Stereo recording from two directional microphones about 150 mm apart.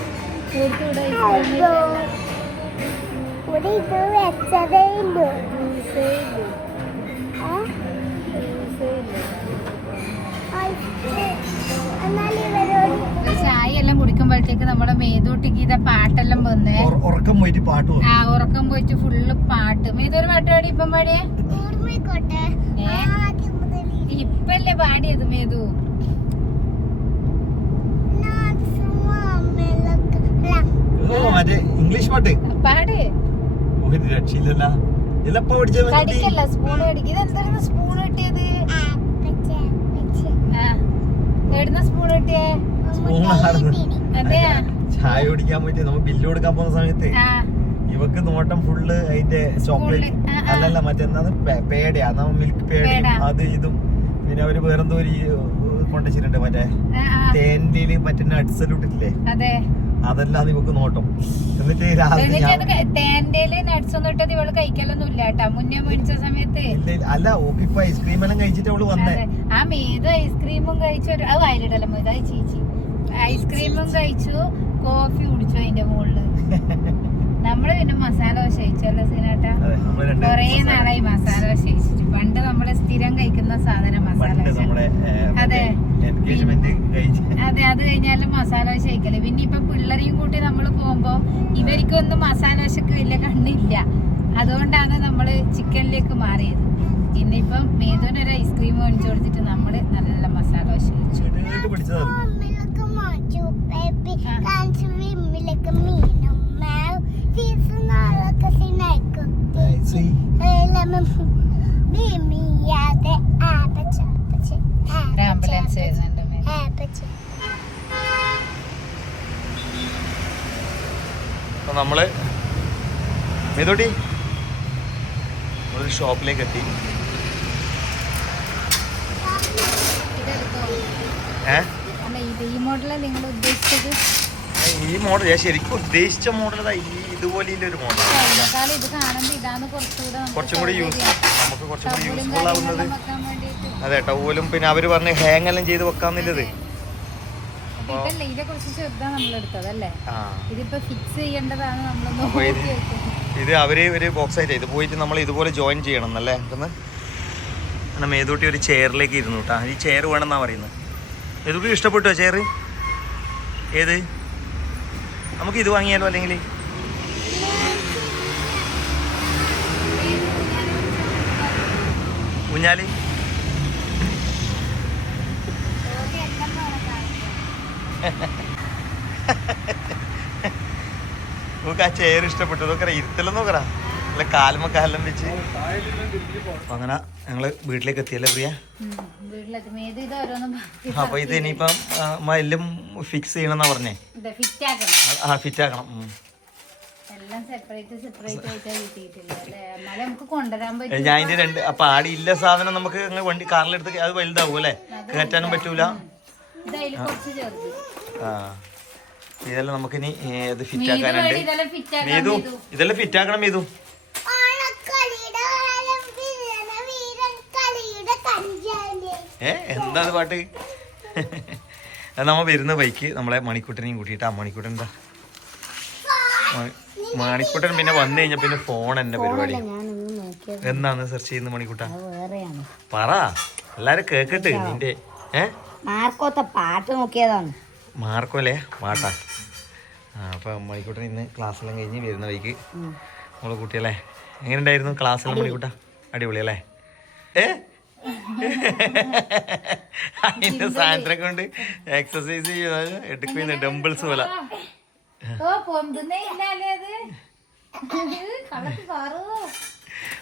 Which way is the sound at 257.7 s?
Centre (ahead or behind).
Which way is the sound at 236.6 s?
Centre (ahead or behind).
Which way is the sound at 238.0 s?
10° right (ahead or behind).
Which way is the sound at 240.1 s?
10° right (ahead or behind).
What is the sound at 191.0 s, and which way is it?
Speech, 5° right (ahead or behind).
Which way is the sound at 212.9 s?
5° right (ahead or behind).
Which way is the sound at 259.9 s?
5° right (ahead or behind).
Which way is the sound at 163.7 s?
5° right (ahead or behind).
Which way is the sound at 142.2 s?
5° right (ahead or behind).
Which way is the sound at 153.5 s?
5° right (ahead or behind).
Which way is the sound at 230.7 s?
10° right (ahead or behind).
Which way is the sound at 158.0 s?
Centre (ahead or behind).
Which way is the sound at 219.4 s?
10° right (ahead or behind).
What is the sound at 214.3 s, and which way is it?
Child singing, centre (ahead or behind).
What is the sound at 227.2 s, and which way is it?
Speech, 5° right (ahead or behind).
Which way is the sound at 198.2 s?
5° right (ahead or behind).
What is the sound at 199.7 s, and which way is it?
Speech, 5° right (ahead or behind).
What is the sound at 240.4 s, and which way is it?
Speech, 30° right (ahead or behind).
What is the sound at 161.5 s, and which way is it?
Speech, 5° right (ahead or behind).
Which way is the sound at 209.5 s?
5° right (ahead or behind).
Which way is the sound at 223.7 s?
20° right (ahead or behind).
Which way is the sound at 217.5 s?
Centre (ahead or behind).